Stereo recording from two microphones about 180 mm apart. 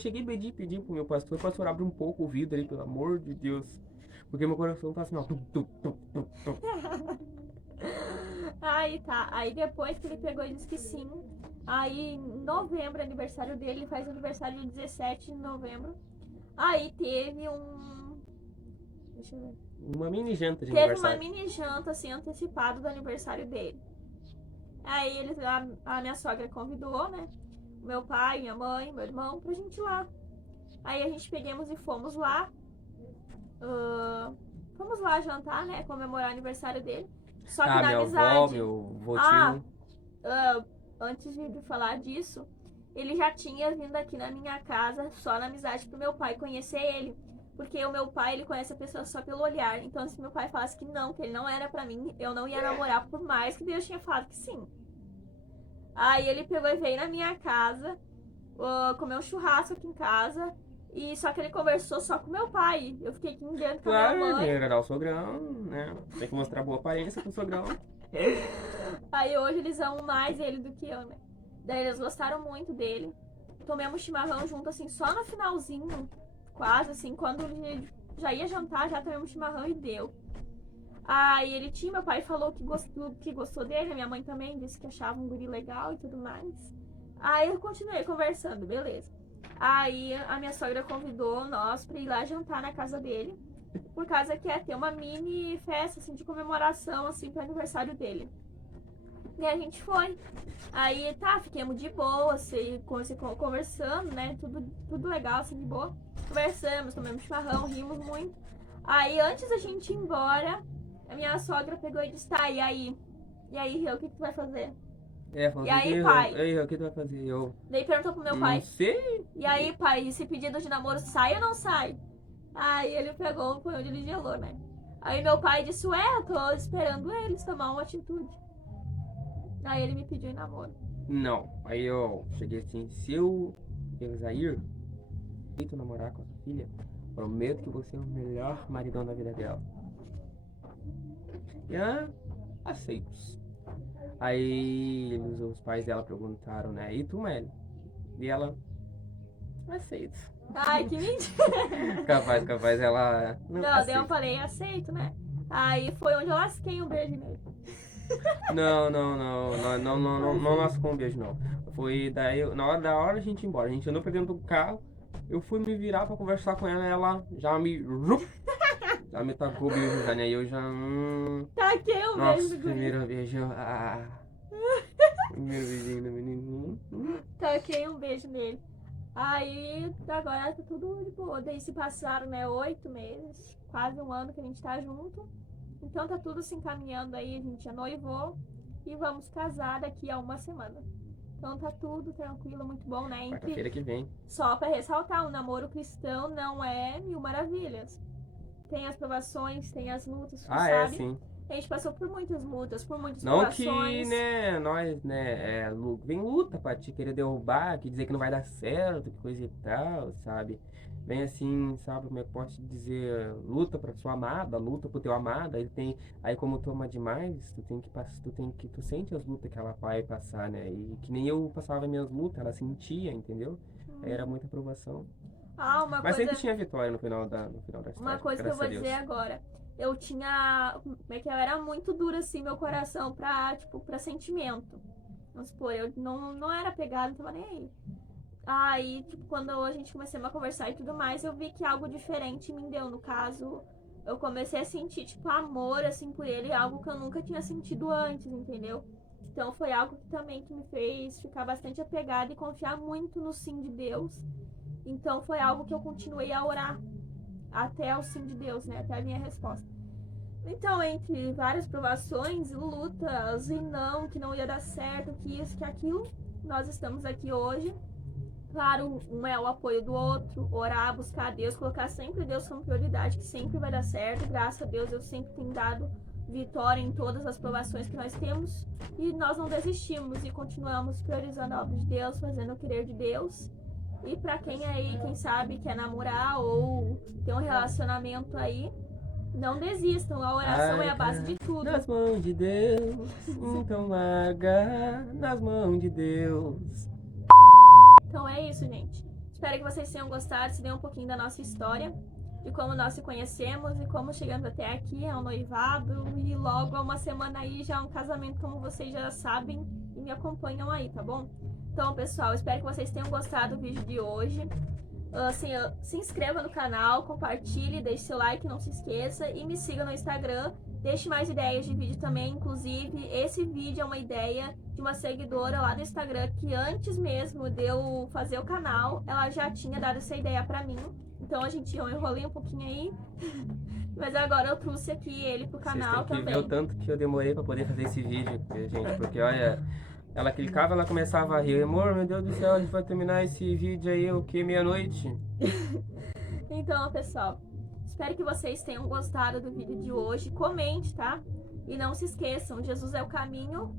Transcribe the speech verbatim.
cheguei a pedir, pedir pro meu pastor, pastor, abre um pouco o vidro aí, pelo amor de Deus. Porque meu coração tá assim, ó. Tum, tum, tum, tum, tum. Aí tá, aí depois que ele pegou e disse que sim. Aí em novembro, aniversário dele, ele faz aniversário de dezessete de novembro. Aí teve um... Deixa eu ver. Uma mini janta de teve aniversário. Teve uma mini janta, assim, antecipada do aniversário dele. Aí eles, a, a minha sogra convidou, né? Meu pai, minha mãe, meu irmão, pra gente ir lá. Aí a gente pegamos e fomos lá. Uh, fomos lá jantar, né? Comemorar o aniversário dele. Só que ah, na minha amizade... Avó, meu votinho. Ah, uh, antes de falar disso, ele já tinha vindo aqui na minha casa só na amizade pro meu pai conhecer ele. Porque o meu pai, ele conhece a pessoa só pelo olhar. Então, se meu pai falasse que não, que ele não era pra mim, eu não ia namorar, por mais que Deus tinha falado que sim. Aí ele pegou e veio na minha casa, uh, comeu um churrasco aqui em casa, e só que ele conversou só com meu pai. Eu fiquei aqui dentro com a minha mãe. Tem que agradar o sogrão, né? Tem que mostrar boa aparência pro sogrão. Aí hoje eles amam mais ele do que eu, né? Daí eles gostaram muito dele. Tomamos chimarrão junto, assim, só no finalzinho, quase, assim, quando ele já ia jantar, já tomamos chimarrão e deu. Aí ele tinha, meu pai falou que gostou, que gostou dele, minha mãe também disse que achava um guri legal e tudo mais. Aí eu continuei conversando, beleza. Aí a minha sogra convidou nós pra ir lá jantar na casa dele, por causa que ia ter uma mini festa, assim, de comemoração, assim, pro aniversário dele. E a gente foi. Aí, tá, fiquemos de boa, assim, conversando, né, tudo, tudo legal, assim, de boa. Conversamos, tomamos chimarrão, rimos muito. Aí, antes da gente ir embora, a minha sogra pegou e disse, tá, e aí? E aí, Rê, o que que tu vai fazer? É, falou, e aí, que, pai? E aí, o que tu vai fazer? Eu... Daí perguntou pro meu pai. Não sei. E aí, pai, esse pedido de namoro sai ou não sai? Aí ele pegou o punhão de gelou, né? Aí meu pai disse, ué, eu tô esperando eles tomar uma atitude. Aí ele me pediu em namoro. Não, aí eu cheguei assim, se eu, Elzair, aceito namorar com a sua filha, prometo que você é o melhor maridão da vida dela. E ah, aceitos. Aí eles, os pais dela perguntaram, né, e tu, Meli? E ela, aceito. Ai, que mentira. Capaz, capaz, ela... Não, não daí eu falei, aceito, né? Aí foi onde eu lasquei um beijo nele. Não, não, não, não, não, não, não, não lascou um beijo, não. Foi daí, na hora da hora a gente ir embora, a gente andou pra dentro do carro, eu fui me virar pra conversar com ela, ela já me... Já me tacou o beijo, já, né? E eu já... Hum... Taquei o Nossa, beijo. primeiro beijo... Ah... Primeiro beijinho do menininho. Taquei um beijo nele. Aí, agora tá tudo de boa. Daí se passaram, né, oito meses, quase um ano que a gente tá junto. Então tá tudo se encaminhando aí, a gente já noivou e vamos casar daqui a uma semana. Então tá tudo tranquilo, muito bom, né? Entre... Quarta-feira que vem. Só pra ressaltar, o namoro cristão não é mil maravilhas. Tem as provações, tem as lutas, você ah, sabe? É, sim. A gente passou por muitas lutas, por muitas não provações. Não que, né, nós, né, é, vem luta pra te querer derrubar, que dizer que não vai dar certo, que coisa e tal, sabe? Vem assim, sabe, como é que posso dizer, luta pra sua amada, luta pro teu amado, aí tem, aí como tu ama demais, tu tem que passar, tu tem que, tu sente as lutas que ela vai passar, né, e que nem eu passava minhas lutas, ela sentia, entendeu? Hum. Aí era muita aprovação. Ah, uma Mas coisa... sempre tinha vitória no final da, no final da história. Uma coisa que eu vou dizer agora, eu tinha, como é que eu era muito dura assim, meu coração pra, tipo, pra sentimento. Vamos supor, eu não, não era pegada, não tava nem aí. Aí, tipo, quando a gente começou a conversar e tudo mais, eu vi que algo diferente me deu. No caso, eu comecei a sentir, tipo, amor, assim, por ele, algo que eu nunca tinha sentido antes, entendeu? Então, foi algo que também que me fez ficar bastante apegada e confiar muito no sim de Deus. Então, foi algo que eu continuei a orar até o sim de Deus, né? Até a minha resposta. Então, entre várias provações, lutas e não, que não ia dar certo, que isso, que aquilo, nós estamos aqui hoje. Claro, um é o apoio do outro, orar, buscar a Deus, colocar sempre Deus como prioridade, que sempre vai dar certo. Graças a Deus, eu sempre tenho dado vitória em todas as provações que nós temos. E nós não desistimos e continuamos priorizando a obra de Deus, fazendo o querer de Deus. E pra quem aí, quem sabe, quer namorar ou ter um relacionamento aí, não desistam, a oração larga é a base de tudo. Nas mãos de Deus, então larga nas mãos de Deus. Então é isso, gente. Espero que vocês tenham gostado, se dê um pouquinho da nossa história, de como nós se conhecemos e como chegamos até aqui, é um noivado e logo há uma semana aí já é um casamento, como vocês já sabem e me acompanham aí, tá bom? Então, pessoal, espero que vocês tenham gostado do vídeo de hoje. Assim, se inscreva no canal, compartilhe, deixe seu like, não se esqueça e me siga no Instagram. Deixe mais ideias de vídeo também, inclusive esse vídeo é uma ideia de uma seguidora lá do Instagram que antes mesmo de eu fazer o canal, ela já tinha dado essa ideia pra mim. Então a gente, eu enrolei um pouquinho aí, mas agora eu trouxe aqui ele pro canal também. Vocês têm que ver o tanto que eu demorei pra poder fazer esse vídeo, gente, porque olha... Ela clicava, ela começava a rir. Amor, meu Deus do céu, a gente vai terminar esse vídeo aí, o que? Meia-noite? Então, pessoal, espero que vocês tenham gostado do vídeo de hoje. Comente, tá? E não se esqueçam, Jesus é o caminho,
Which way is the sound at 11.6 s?
15° right (ahead or behind).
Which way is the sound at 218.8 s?
30° left (ahead or behind).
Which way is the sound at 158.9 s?
5° left (ahead or behind).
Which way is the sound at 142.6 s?
10° left (ahead or behind).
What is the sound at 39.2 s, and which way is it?
A woman's voice, 20° right (ahead or behind).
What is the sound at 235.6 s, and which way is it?
A woman's voice, 15° right (ahead or behind).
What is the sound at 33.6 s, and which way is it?
A woman's voice, 15° right (ahead or behind).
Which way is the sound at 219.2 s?
5° left (ahead or behind).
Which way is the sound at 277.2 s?
15° right (ahead or behind).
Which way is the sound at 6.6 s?
15° right (ahead or behind).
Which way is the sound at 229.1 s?
15° right (ahead or behind).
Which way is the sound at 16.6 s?
15° right (ahead or behind).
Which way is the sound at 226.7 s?
5° left (ahead or behind).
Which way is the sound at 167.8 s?
5° left (ahead or behind).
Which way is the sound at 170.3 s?
5° left (ahead or behind).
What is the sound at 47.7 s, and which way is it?
A woman's voice, 15° right (ahead or behind).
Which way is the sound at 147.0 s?
10° left (ahead or behind).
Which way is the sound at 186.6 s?
15° right (ahead or behind).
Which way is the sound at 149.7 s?
10° left (ahead or behind).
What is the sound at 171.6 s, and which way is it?
A woman's voice, 10° right (ahead or behind).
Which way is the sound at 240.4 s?
15° right (ahead or behind).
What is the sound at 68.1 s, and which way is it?
A woman's voice, 10° right (ahead or behind).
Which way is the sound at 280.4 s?
15° right (ahead or behind).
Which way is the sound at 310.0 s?
15° right (ahead or behind).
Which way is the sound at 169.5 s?
10° right (ahead or behind).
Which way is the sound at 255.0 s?
15° right (ahead or behind).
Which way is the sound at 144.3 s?
80° left.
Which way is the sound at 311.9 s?
15° right (ahead or behind).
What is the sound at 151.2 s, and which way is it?
A woman's voice, 15° right (ahead or behind).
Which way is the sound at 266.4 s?
15° right (ahead or behind).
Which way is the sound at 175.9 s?
Centre (ahead or behind).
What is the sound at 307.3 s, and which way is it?
A woman's voice, 15° right (ahead or behind).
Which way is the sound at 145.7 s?
10° left (ahead or behind).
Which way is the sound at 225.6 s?
15° right (ahead or behind).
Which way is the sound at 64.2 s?
5° left (ahead or behind).